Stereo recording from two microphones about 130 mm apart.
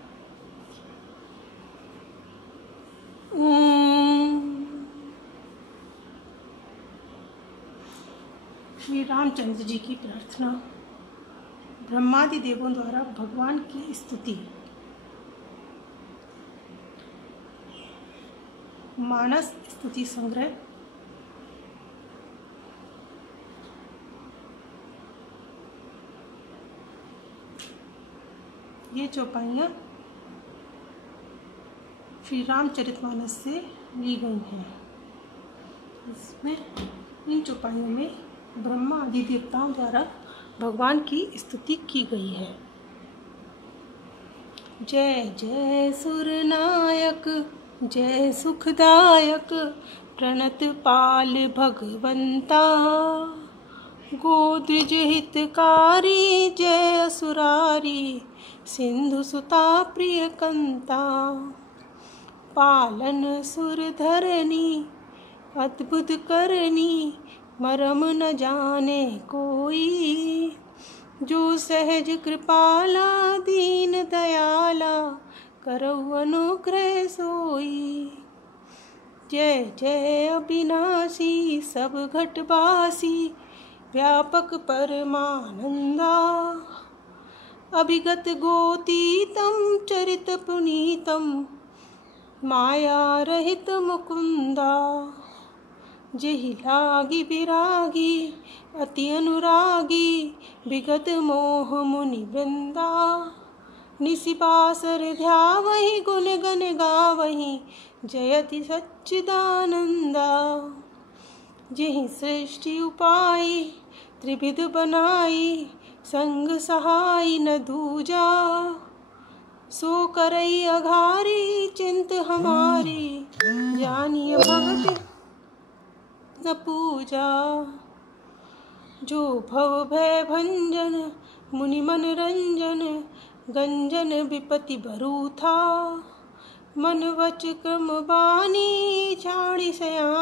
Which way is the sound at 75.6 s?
85° left.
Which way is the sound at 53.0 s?
15° left (ahead or behind).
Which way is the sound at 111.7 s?
55° left (ahead or behind).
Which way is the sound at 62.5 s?
55° left (ahead or behind).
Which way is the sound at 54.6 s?
70° left (ahead or behind).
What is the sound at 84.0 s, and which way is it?
Speech, 65° left (ahead or behind).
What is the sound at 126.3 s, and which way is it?
Mantra, 55° left (ahead or behind).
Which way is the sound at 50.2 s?
80° left.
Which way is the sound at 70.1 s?
80° left.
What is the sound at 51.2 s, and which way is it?
Speech, 65° left (ahead or behind).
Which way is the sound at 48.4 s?
90° left.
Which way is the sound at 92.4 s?
60° left (ahead or behind).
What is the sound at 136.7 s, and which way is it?
Mantra, 55° left (ahead or behind).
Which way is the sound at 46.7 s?
90° left.